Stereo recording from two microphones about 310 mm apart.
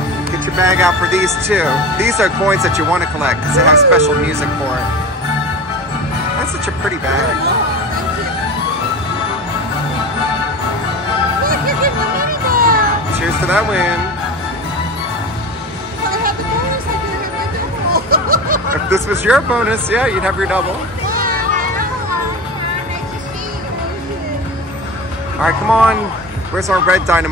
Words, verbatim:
Get your bag out for these too. These are coins that you want to collect because they have special music for it. That's such a pretty bag. Look, you're getting your money back. Cheers to that win. Well, I have the bonus, I can have my double. If this was your bonus, yeah, you'd have your double. All right, come on. Where's our red dynamite?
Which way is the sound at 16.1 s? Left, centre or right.
Right.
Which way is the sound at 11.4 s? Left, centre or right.
Right.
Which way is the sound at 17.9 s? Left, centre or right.
Right.